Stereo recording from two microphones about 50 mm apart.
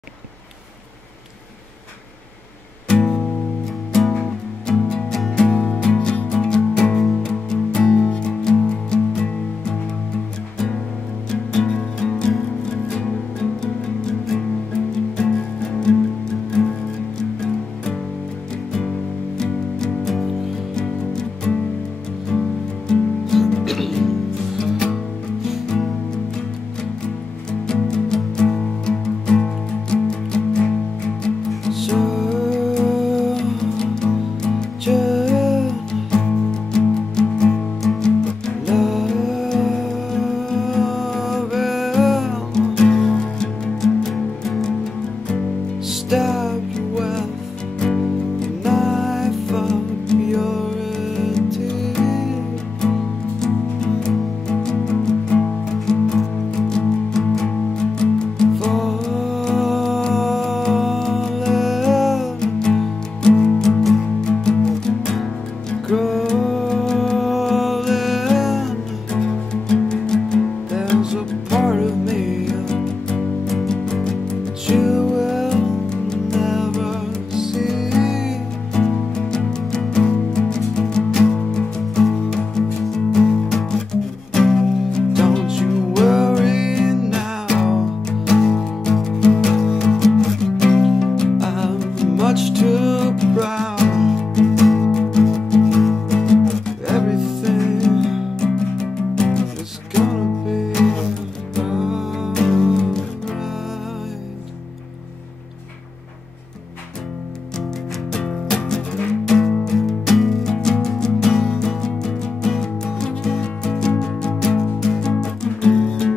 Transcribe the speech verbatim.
Stabbed with a knife of purity, fallen, crawling. There's a part of me that you will never see. Don't you worry now, I'm much too proud. Everything is gonna be alright.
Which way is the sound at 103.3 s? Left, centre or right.
Centre.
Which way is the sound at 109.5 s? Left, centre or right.
Centre.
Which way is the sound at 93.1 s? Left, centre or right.
Centre.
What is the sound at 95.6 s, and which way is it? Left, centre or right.
Music, centre.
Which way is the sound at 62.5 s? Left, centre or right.
Centre.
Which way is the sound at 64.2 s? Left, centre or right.
Centre.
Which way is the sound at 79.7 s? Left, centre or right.
Centre.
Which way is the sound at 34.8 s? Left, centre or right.
Centre.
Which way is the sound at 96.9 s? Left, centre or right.
Centre.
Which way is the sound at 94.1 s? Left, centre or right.
Centre.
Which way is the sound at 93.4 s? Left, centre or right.
Centre.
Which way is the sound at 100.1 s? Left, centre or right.
Centre.